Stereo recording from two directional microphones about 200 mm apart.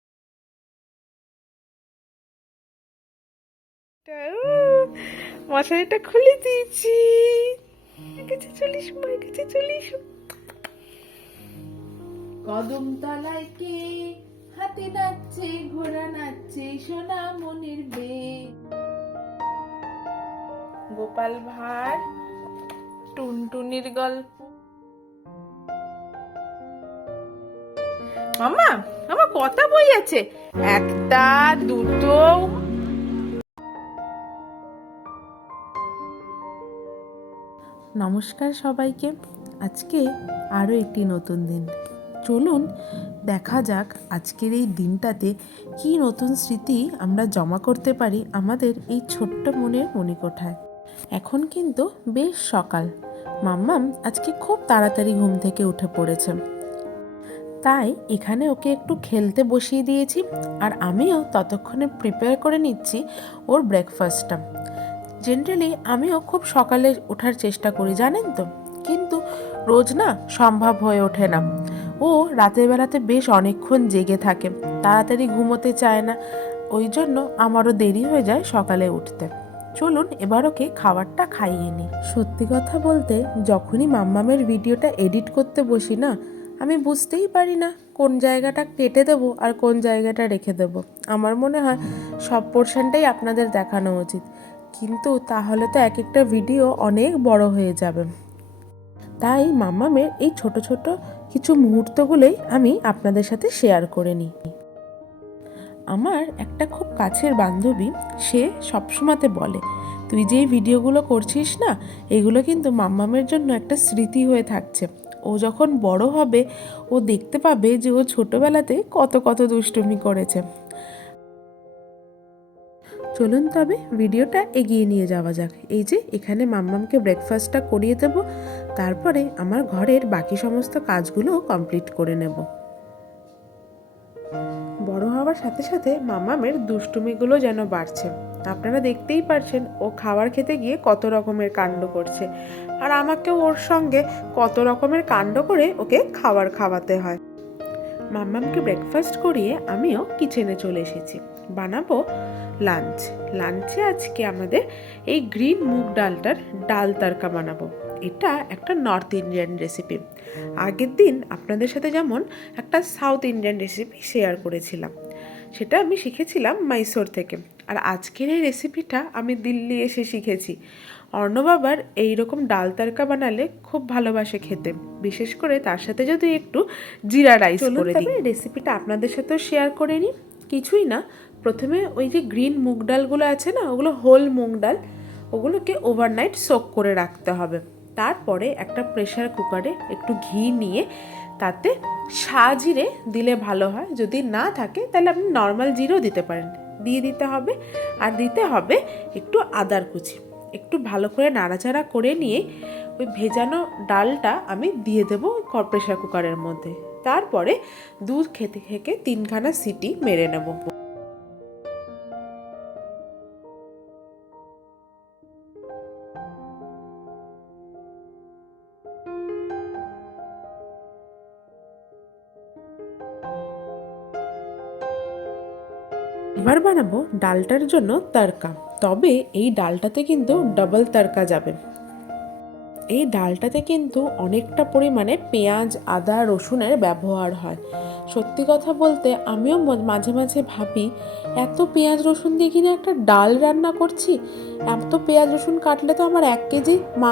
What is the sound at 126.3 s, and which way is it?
Speech, 55° left (ahead or behind).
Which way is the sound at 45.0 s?
35° left (ahead or behind).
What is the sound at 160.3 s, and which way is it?
A woman's voice, 15° left (ahead or behind).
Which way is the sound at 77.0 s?
35° left (ahead or behind).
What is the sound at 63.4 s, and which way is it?
A woman's voice, 25° left (ahead or behind).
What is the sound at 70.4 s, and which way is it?
Speech, 35° left (ahead or behind).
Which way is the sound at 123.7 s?
55° left (ahead or behind).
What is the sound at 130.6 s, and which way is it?
Speech, 15° left (ahead or behind).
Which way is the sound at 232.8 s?
35° left (ahead or behind).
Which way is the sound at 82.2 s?
25° left (ahead or behind).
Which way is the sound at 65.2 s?
60° left (ahead or behind).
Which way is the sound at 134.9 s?
20° left (ahead or behind).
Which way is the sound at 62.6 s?
5° left (ahead or behind).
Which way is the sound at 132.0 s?
55° left (ahead or behind).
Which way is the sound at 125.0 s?
20° left (ahead or behind).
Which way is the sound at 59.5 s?
Centre (ahead or behind).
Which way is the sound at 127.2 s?
20° left (ahead or behind).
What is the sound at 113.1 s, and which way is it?
Speech, 55° left (ahead or behind).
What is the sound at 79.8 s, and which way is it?
Speech, 30° left (ahead or behind).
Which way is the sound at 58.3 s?
30° left (ahead or behind).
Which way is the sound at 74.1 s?
65° left (ahead or behind).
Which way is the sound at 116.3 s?
60° left (ahead or behind).